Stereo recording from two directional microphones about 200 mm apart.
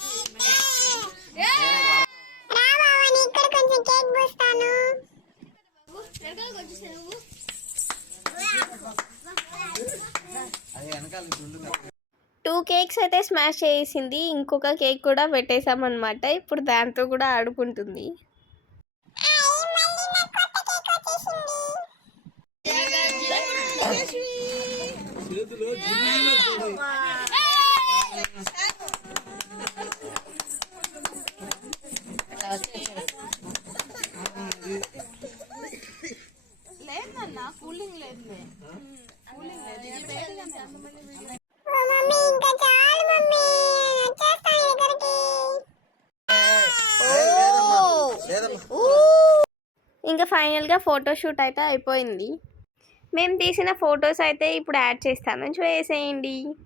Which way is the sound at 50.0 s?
10° left (ahead or behind).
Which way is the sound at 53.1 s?
Centre (ahead or behind).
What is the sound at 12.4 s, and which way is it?
A woman's voice, 15° left (ahead or behind).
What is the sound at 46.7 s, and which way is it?
Baby cry, 20° left (ahead or behind).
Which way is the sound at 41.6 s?
30° left (ahead or behind).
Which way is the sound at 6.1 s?
35° left (ahead or behind).